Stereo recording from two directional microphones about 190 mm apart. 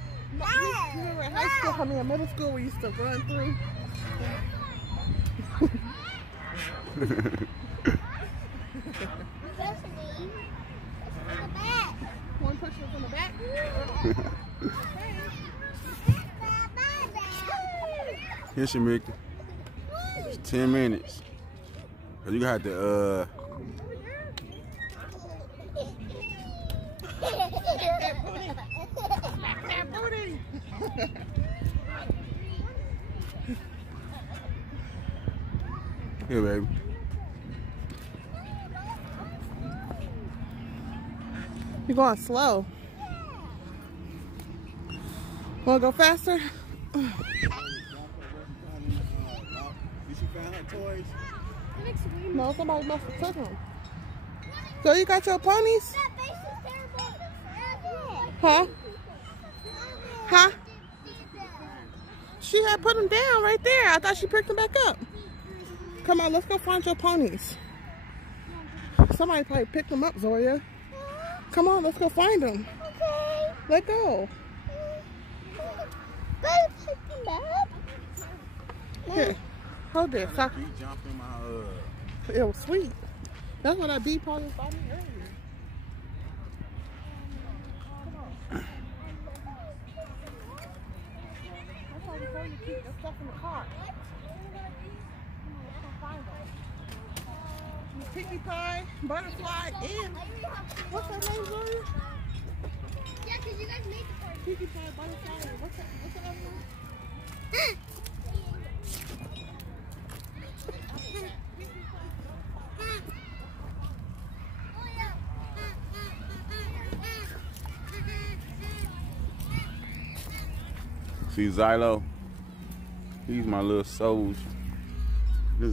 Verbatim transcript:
You remember in high school, I mean in middle school, we used to run through. One push from the back. Here, Shamika. It's ten minutes. Cause you got to uh. Here, baby. You're going slow. Wanna go faster? Did she find her toys? No, somebody must have took them. So you got your ponies? Huh? Huh? She had put them down right there. I thought she picked them back up. Come on, let's go find your ponies. Somebody probably picked them up, Zoya. Come on, let's go find them. Okay. Let go. Here, hold this. I, it was sweet. That's what I bee probably found me earlier. That's why we told you to keep your stuff in the car. Pinkie Pie, Butterfly, and what's her name, Zoya? Yeah, because you guys made the party. Pinkie Pie, Butterfly, and what's that, what's the other one? See Xylo? He's my little soldier.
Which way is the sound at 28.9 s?
15° right (ahead or behind).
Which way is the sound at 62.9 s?
10° right (ahead or behind).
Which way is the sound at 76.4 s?
15° left (ahead or behind).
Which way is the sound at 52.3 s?
30° right (ahead or behind).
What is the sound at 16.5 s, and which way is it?
Children playing, 55° left (ahead or behind).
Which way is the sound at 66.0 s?
40° left (ahead or behind).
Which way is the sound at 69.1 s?
45° left (ahead or behind).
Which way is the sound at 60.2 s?
45° right (ahead or behind).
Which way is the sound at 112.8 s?
45° right (ahead or behind).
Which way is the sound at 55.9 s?
40° right (ahead or behind).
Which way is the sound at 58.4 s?
30° right (ahead or behind).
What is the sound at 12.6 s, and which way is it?
Speech, 50° left (ahead or behind).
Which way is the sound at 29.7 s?
40° right (ahead or behind).